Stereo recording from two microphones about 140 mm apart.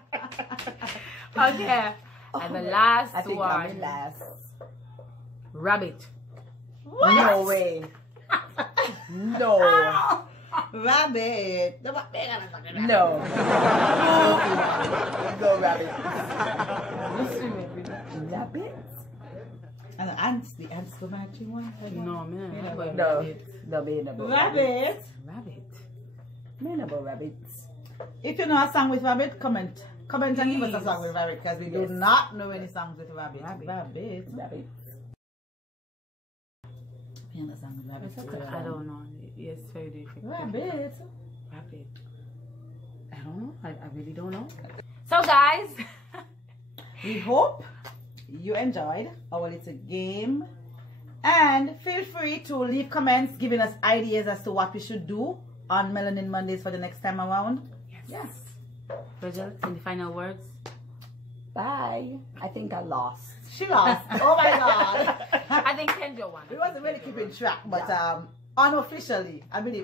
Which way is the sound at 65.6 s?
5° left (ahead or behind).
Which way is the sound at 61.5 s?
30° right (ahead or behind).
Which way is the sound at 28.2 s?
25° left (ahead or behind).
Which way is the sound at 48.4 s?
25° left (ahead or behind).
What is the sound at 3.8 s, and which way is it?
Speech, 30° right (ahead or behind).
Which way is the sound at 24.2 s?
40° left (ahead or behind).